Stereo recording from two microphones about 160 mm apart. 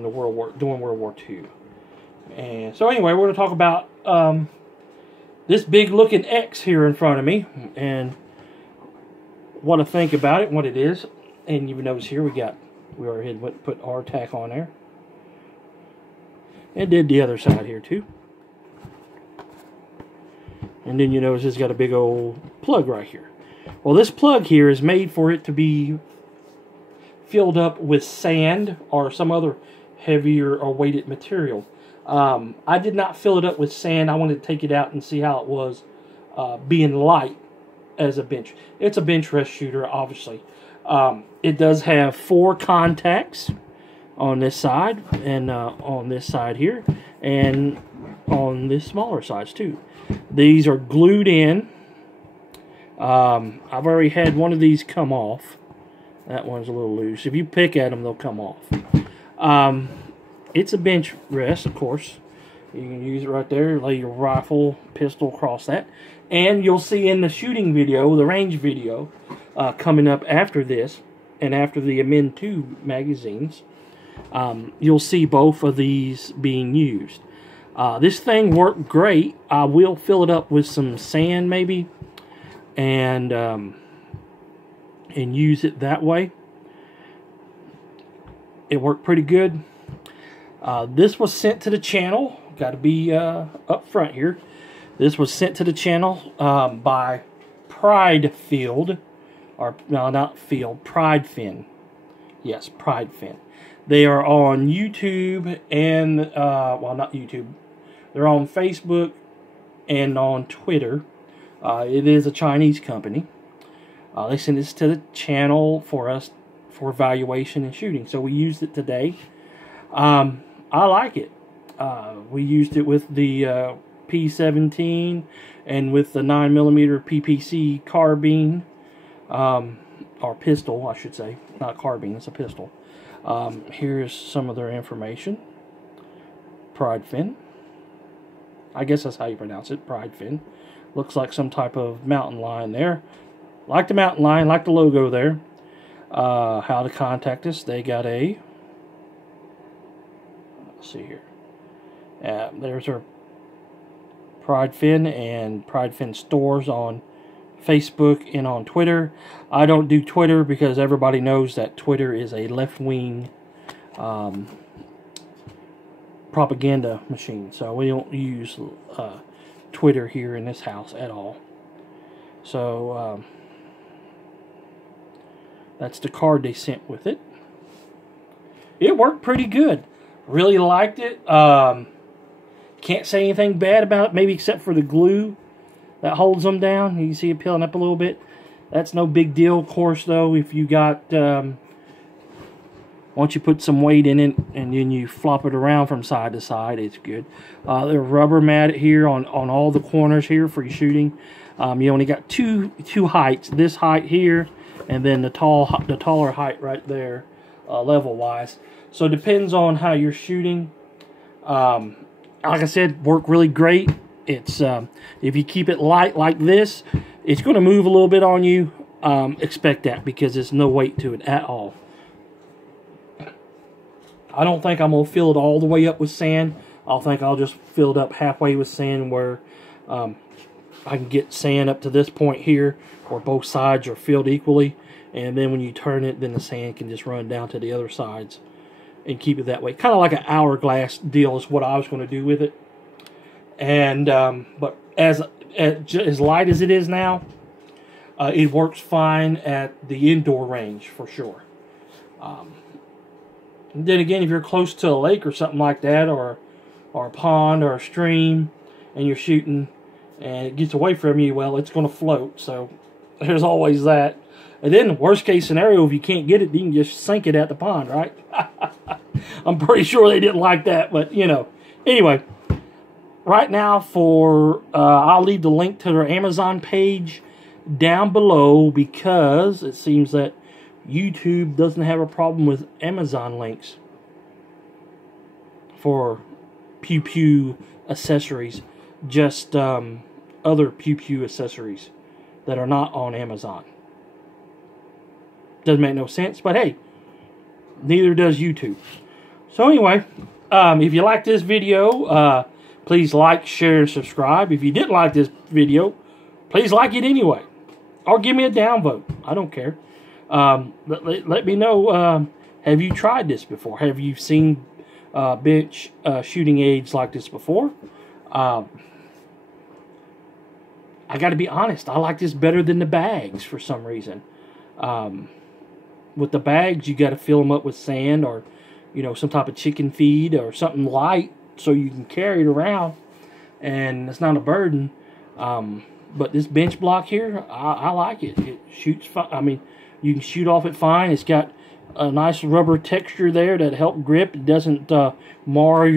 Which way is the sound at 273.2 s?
5° right (ahead or behind).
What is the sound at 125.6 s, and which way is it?
Speech, centre (ahead or behind).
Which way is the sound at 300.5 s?
Centre (ahead or behind).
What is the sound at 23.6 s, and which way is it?
Speech, centre (ahead or behind).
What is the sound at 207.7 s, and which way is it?
A man's voice, 5° right (ahead or behind).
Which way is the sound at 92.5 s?
Centre (ahead or behind).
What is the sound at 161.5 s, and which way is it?
Speech, centre (ahead or behind).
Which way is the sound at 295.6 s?
5° left (ahead or behind).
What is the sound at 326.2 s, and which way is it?
Speech, 5° left (ahead or behind).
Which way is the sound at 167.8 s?
5° right (ahead or behind).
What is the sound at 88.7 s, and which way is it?
Speech, 5° left (ahead or behind).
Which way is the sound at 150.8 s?
5° left (ahead or behind).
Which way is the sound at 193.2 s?
Centre (ahead or behind).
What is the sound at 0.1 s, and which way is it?
Speech, centre (ahead or behind).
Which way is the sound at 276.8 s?
5° left (ahead or behind).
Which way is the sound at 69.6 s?
10° left (ahead or behind).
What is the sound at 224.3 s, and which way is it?
A man's voice, 5° left (ahead or behind).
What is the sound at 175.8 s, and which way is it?
Speech, centre (ahead or behind).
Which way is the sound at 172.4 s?
Centre (ahead or behind).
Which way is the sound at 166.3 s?
5° right (ahead or behind).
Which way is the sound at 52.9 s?
Centre (ahead or behind).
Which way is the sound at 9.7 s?
Centre (ahead or behind).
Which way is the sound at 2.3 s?
Centre (ahead or behind).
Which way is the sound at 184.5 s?
15° right (ahead or behind).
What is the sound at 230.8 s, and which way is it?
Speech, centre (ahead or behind).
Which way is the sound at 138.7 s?
Centre (ahead or behind).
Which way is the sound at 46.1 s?
Centre (ahead or behind).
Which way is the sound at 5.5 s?
Centre (ahead or behind).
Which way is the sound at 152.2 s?
Centre (ahead or behind).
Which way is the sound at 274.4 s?
10° right (ahead or behind).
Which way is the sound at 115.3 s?
5° left (ahead or behind).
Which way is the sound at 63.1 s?
Centre (ahead or behind).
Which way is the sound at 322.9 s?
Centre (ahead or behind).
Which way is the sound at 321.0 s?
Centre (ahead or behind).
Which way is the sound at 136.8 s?
Centre (ahead or behind).